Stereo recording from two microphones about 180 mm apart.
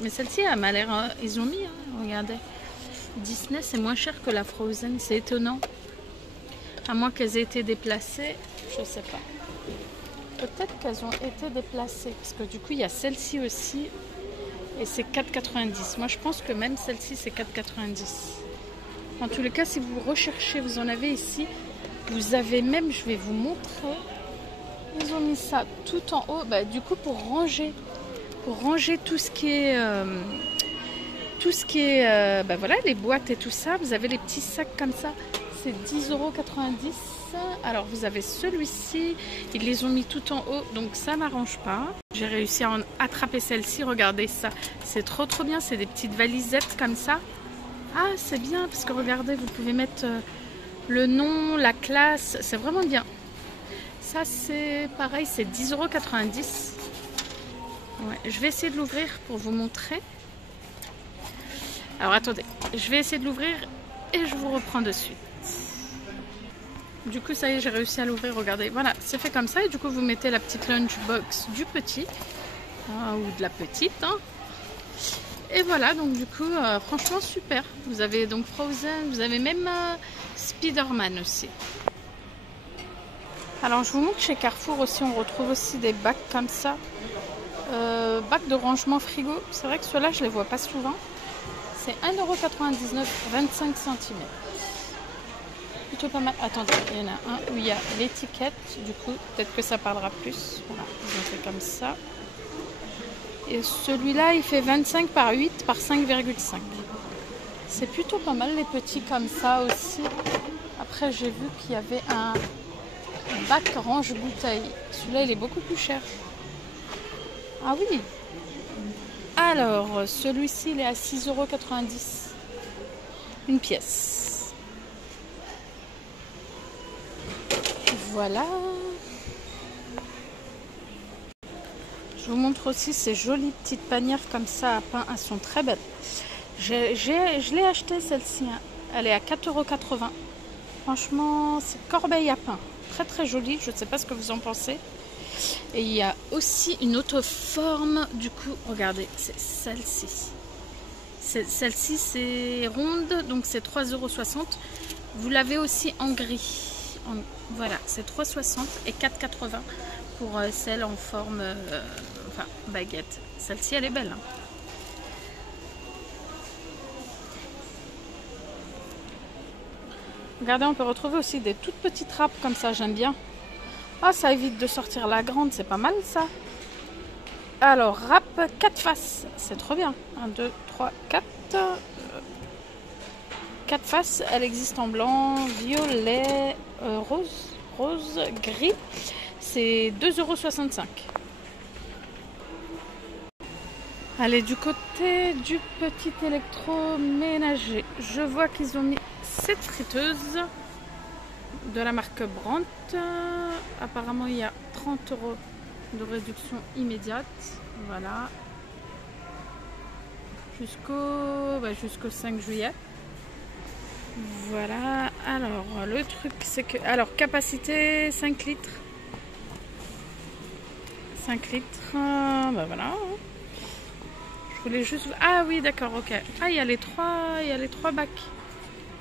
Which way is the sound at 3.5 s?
5° left (ahead or behind).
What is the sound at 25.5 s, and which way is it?
A woman's voice, 15° left (ahead or behind).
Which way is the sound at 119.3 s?
10° left (ahead or behind).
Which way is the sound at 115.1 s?
25° left (ahead or behind).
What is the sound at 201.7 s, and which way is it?
Speech, centre (ahead or behind).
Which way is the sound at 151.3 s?
15° left (ahead or behind).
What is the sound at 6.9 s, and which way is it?
Speech, 10° left (ahead or behind).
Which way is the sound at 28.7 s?
10° left (ahead or behind).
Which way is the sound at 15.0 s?
15° left (ahead or behind).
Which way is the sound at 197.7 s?
5° left (ahead or behind).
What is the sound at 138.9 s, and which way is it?
Speech, 20° right (ahead or behind).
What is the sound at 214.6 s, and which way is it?
Speech, centre (ahead or behind).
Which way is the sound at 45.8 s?
10° left (ahead or behind).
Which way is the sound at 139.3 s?
5° left (ahead or behind).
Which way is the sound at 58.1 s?
15° left (ahead or behind).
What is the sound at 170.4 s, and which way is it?
A woman's voice, 5° left (ahead or behind).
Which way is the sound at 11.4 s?
15° left (ahead or behind).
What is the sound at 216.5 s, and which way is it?
Speech, 15° left (ahead or behind).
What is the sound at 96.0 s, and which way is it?
A woman's voice, 25° left (ahead or behind).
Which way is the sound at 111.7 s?
20° left (ahead or behind).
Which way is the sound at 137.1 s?
25° right (ahead or behind).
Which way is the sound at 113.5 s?
20° left (ahead or behind).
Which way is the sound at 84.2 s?
15° left (ahead or behind).